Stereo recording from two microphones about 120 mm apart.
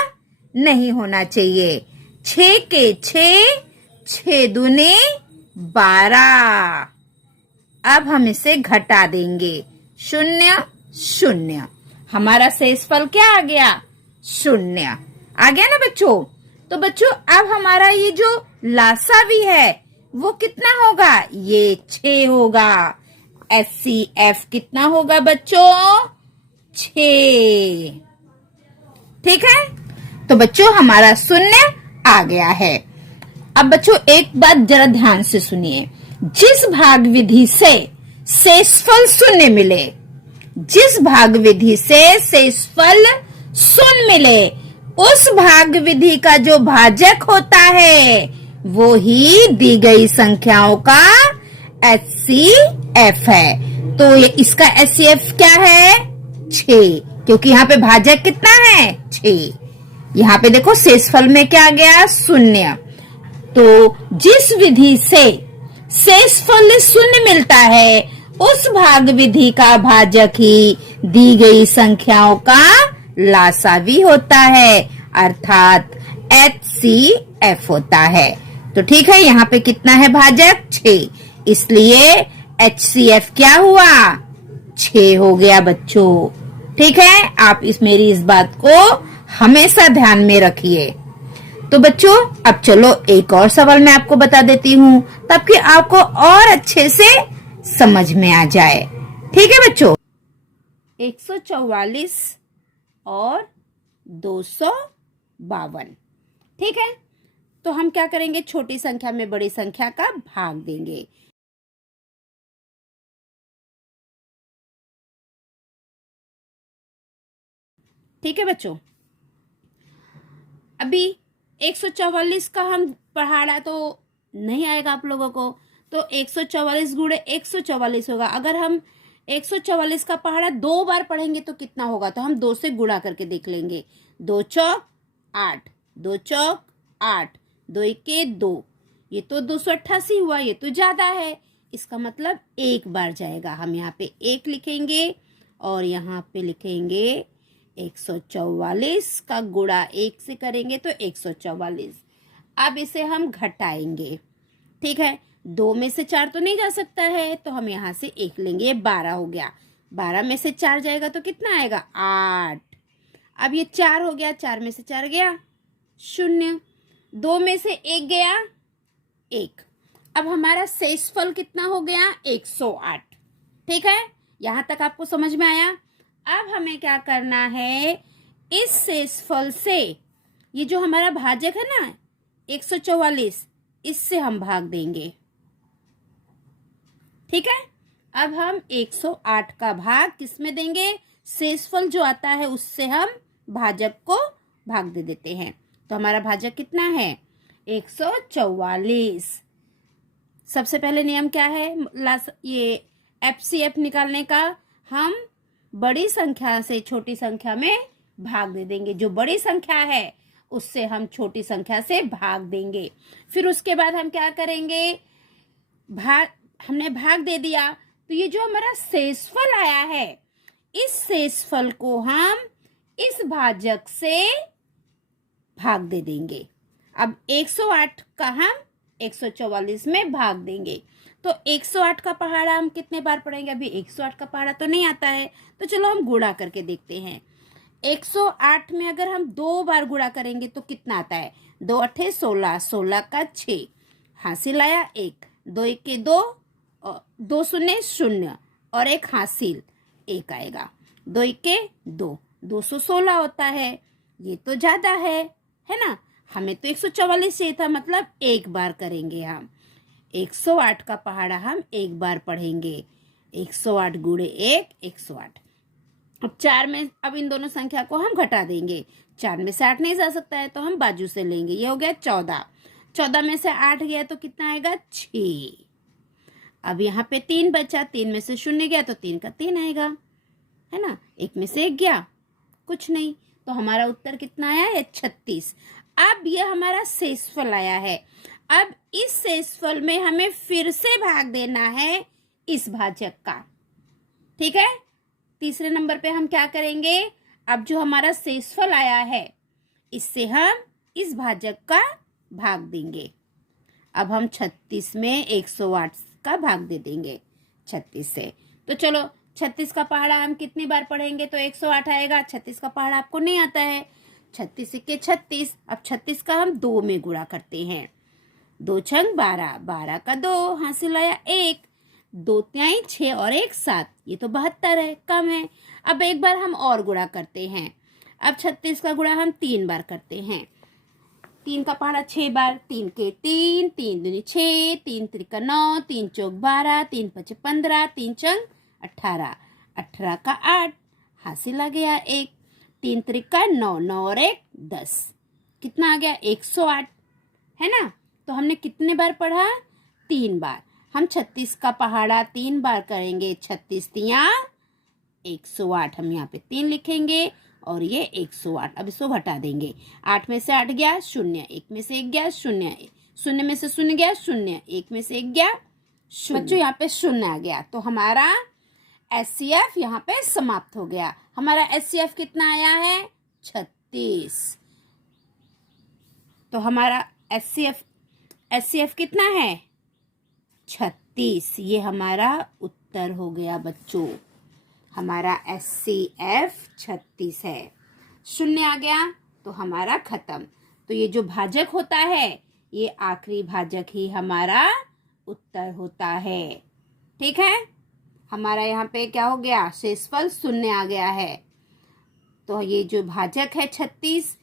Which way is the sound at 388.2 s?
45° right (ahead or behind).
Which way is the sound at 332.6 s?
25° right (ahead or behind).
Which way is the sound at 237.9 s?
40° right (ahead or behind).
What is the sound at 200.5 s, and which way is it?
A woman's voice, 55° right (ahead or behind).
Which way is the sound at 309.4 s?
45° right (ahead or behind).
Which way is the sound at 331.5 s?
55° right (ahead or behind).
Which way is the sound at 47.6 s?
25° right (ahead or behind).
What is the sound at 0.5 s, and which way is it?
A woman's voice, 25° right (ahead or behind).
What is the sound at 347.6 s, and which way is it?
A woman's voice, 60° right (ahead or behind).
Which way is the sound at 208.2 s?
65° right (ahead or behind).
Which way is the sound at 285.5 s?
50° right (ahead or behind).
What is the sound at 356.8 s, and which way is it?
A woman's voice, 50° right (ahead or behind).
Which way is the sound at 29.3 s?
20° right (ahead or behind).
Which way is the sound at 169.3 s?
55° right (ahead or behind).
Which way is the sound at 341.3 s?
45° right (ahead or behind).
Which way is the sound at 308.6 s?
65° right (ahead or behind).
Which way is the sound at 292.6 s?
75° right (ahead or behind).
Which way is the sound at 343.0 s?
40° right (ahead or behind).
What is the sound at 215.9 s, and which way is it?
A woman's voice, 55° right (ahead or behind).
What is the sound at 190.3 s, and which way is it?
A woman's voice, 45° right (ahead or behind).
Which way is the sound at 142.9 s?
55° right (ahead or behind).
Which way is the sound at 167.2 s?
70° right (ahead or behind).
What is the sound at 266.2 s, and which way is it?
A woman's voice, 50° right (ahead or behind).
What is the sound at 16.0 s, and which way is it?
A woman's voice, 40° right (ahead or behind).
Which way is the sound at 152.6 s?
90° right.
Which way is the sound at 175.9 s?
65° right (ahead or behind).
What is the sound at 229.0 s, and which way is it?
A woman's voice, 75° right (ahead or behind).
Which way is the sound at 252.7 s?
50° right (ahead or behind).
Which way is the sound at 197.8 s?
80° right.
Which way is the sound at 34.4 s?
40° right (ahead or behind).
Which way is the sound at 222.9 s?
90° right.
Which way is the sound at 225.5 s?
50° right (ahead or behind).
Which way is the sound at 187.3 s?
60° right (ahead or behind).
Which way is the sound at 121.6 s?
60° right (ahead or behind).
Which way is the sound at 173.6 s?
35° right (ahead or behind).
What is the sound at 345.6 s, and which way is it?
A woman's voice, 45° right (ahead or behind).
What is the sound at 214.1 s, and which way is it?
A woman's voice, 75° right (ahead or behind).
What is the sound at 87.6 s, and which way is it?
Music, 40° right (ahead or behind).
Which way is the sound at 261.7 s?
55° right (ahead or behind).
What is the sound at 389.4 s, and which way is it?
A woman's voice, 30° right (ahead or behind).